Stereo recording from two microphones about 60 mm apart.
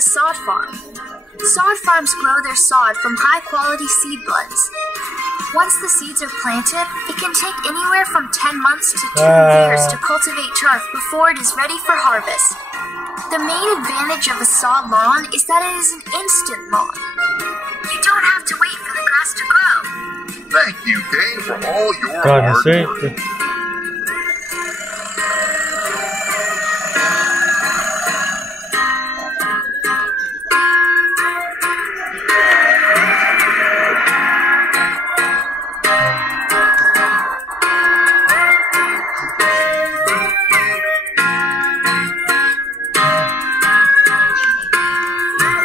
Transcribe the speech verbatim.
Sod farm. Sod farms grow their sod from high-quality seed buds. Once the seeds are planted, it can take anywhere from ten months to two uh. years to cultivate turf before it is ready for harvest. The main advantage of a sod lawn is that it is an instant lawn. You don't have to wait for the grass to grow. Thank you, Kane, for all your God hard work.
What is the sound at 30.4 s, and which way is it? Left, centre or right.
Music, right.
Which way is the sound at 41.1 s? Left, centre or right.
Right.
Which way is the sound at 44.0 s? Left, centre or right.
Right.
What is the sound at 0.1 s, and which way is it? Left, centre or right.
Speech, centre.